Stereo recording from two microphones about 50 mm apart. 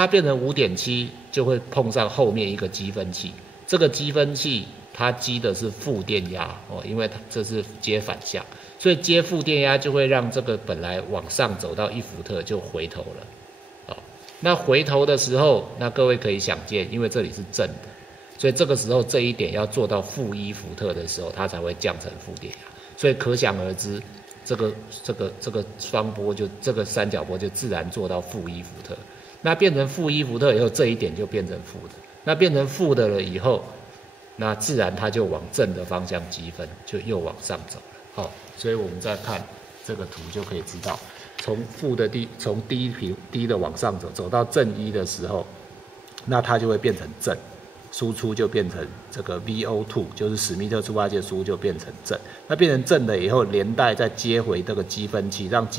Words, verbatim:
它变成 五点七 就会碰上后面一个积分器，这个积分器它积的是负电压哦，因为它这是接反向，所以接负电压就会让这个本来往上走到一伏特就回头了。哦，那回头的时候，那各位可以想见，因为这里是正的，所以这个时候这一点要做到负一伏特的时候，它才会降成负电压。所以可想而知，这个这个这个双波就这个三角波就自然做到负一伏特。那变成负一伏特以后，这一点就变成负的。那变成负的了以后，那自然它就往正的方向积分，就又往上走了。好，哦，所以我们再看这个图就可以知道，从负的低，从低平低的往上走，走到正一的时候，那它就会变成正，输出就变成这个 V O 二， 就是史密特触发器的输出就变成正。那变成正的以后，连带再接回这个积分器，让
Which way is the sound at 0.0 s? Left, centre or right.
Right.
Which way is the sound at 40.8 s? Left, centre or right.
Centre.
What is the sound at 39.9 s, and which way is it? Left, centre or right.
Speech, right.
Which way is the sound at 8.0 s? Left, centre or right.
Right.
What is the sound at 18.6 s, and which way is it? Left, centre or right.
Speech, right.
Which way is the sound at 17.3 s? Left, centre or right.
Right.